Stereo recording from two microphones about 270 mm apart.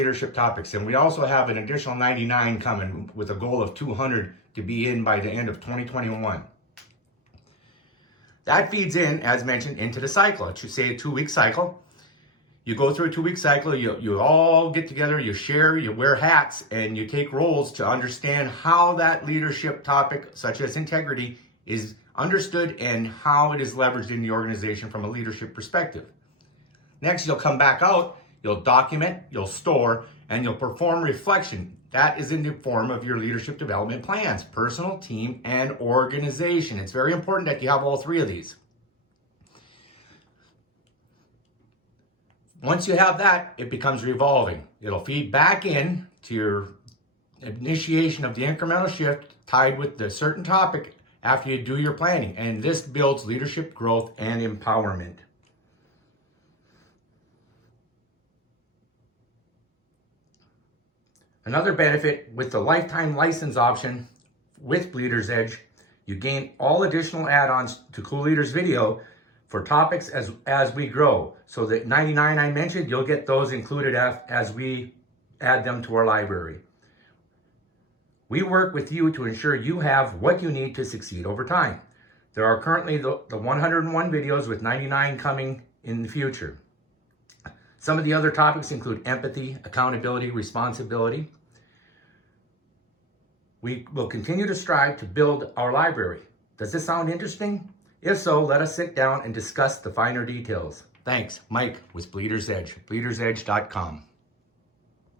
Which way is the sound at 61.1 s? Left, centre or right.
Centre.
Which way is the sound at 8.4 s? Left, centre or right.
Centre.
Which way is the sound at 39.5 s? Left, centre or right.
Centre.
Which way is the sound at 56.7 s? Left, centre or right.
Centre.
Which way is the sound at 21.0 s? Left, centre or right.
Centre.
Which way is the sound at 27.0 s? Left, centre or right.
Centre.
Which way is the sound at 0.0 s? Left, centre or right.
Left.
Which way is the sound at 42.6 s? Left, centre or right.
Centre.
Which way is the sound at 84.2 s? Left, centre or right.
Centre.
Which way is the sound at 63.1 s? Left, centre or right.
Centre.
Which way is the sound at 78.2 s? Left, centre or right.
Centre.